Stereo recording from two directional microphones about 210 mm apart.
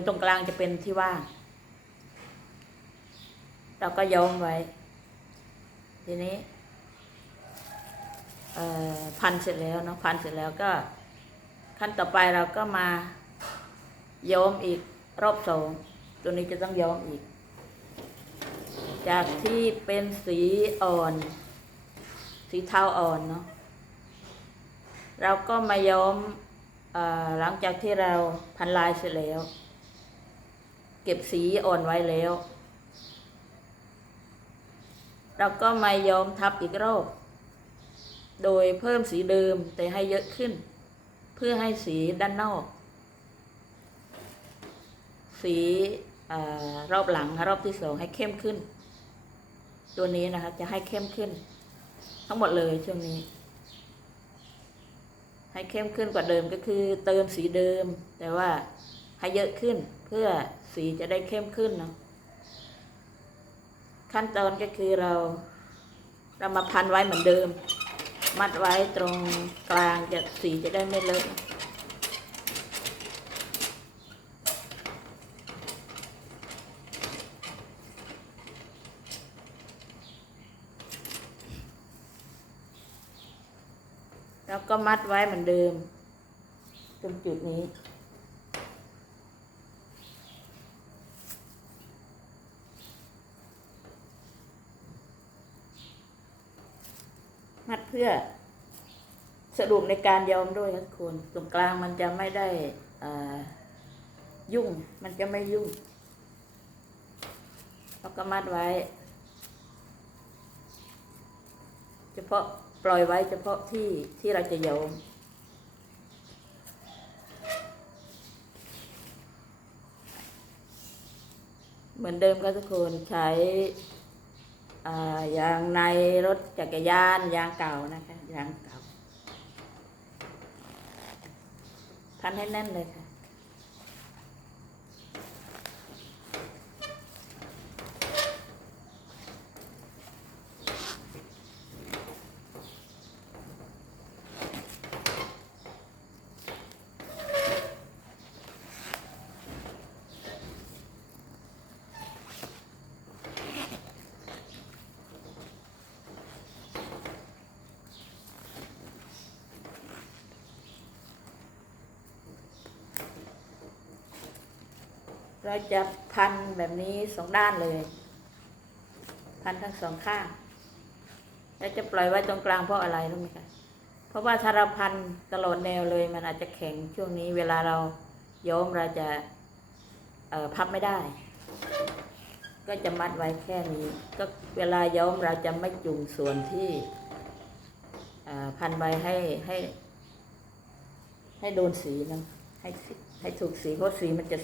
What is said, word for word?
ตรงกลางจะเป็นที่ว่างเราก็ย้อมไว้ทีนี้พันเสร็จแล้วเนาะพันเสร็จแล้วก็ขั้นต่อไปเราก็มาย้อมอีกรอบสองตัวนี้จะต้องย้อมอีกจากที่เป็นสีอ่อนสีเทาอ่อนเนาะเราก็มาย้อมหลังจากที่เราพันลายเสร็จแล้วเก็บสีอ่อนไว้แล้วเราก็มาย้อมทับอีกรอบโดยเพิ่มสีเดิมแต่ให้เยอะขึ้นเพื่อให้สีด้านนอกสีอรอบหลังรอบที่สองให้เข้มขึ้นตัวนี้นะคะจะให้เข้มขึ้นทั้งหมดเลยช่วงนี้ให้เข้มขึ้นกว่าเดิมก็คือเติมสีเดิมแต่ว่าให้เยอะขึ้นเพื่อสีจะได้เข้มขึ้นเนาะขั้นตอนก็คือเราเรามาพันไว้เหมือนเดิมมัดไว้ตรงกลางจะสีจะได้ไม่เลอะแล้วก็มัดไว้เหมือนเดิมตรงจุดนี้มัดเพื่อสะดวกในการย้อมด้วยครับคุณตรงกลางมันจะไม่ได้ยุ่งมันจะไม่ยุ่งแล้วก็มัดไว้เฉพาะปล่อยไว้เฉพาะที่ที่เราจะย้อมเหมือนเดิมครับทุกคนใช้ยางในรถจักรยานยางเก่านะคะยางเก่าพันให้แน่นเลยค่ะเราจะพันแบบนี้สองด้านเลยพันทั้งสองข้างแล้วจะปล่อยไว้ตรงกลางเพราะอะไรรู้ไหมคะเพราะว่าถ้าเราพันตลอดแนวเลยมันอาจจะแข็งช่วงนี้เวลาเราย้อมเราจะเอ่อพับไม่ได้ก็จะมัดไว้แค่นี้ก็เวลาย้อมเราจะไม่จุ่มส่วนที่พันไว้ให้ให้ให้โดนสีนะให้ให้ถูกสีเพราะสีมันจะ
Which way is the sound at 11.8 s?
5° left (ahead or behind).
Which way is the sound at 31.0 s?
5° left (ahead or behind).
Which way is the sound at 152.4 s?
15° left (ahead or behind).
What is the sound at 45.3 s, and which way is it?
Speech, 5° left (ahead or behind).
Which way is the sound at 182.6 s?
10° left (ahead or behind).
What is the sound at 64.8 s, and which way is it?
A woman's voice, centre (ahead or behind).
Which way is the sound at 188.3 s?
5° left (ahead or behind).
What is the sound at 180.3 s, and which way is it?
Speech, 5° left (ahead or behind).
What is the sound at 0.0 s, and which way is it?
A woman's voice, centre (ahead or behind).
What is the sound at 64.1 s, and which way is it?
Speech, centre (ahead or behind).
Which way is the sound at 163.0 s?
15° left (ahead or behind).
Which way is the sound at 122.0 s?
10° left (ahead or behind).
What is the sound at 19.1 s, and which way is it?
A woman's voice, 5° left (ahead or behind).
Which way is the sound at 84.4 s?
Centre (ahead or behind).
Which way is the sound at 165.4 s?
10° left (ahead or behind).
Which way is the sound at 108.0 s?
10° left (ahead or behind).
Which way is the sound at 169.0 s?
10° left (ahead or behind).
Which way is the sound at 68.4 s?
5° left (ahead or behind).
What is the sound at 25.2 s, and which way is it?
A woman's voice, 5° left (ahead or behind).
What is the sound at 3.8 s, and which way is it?
A woman's voice, 5° left (ahead or behind).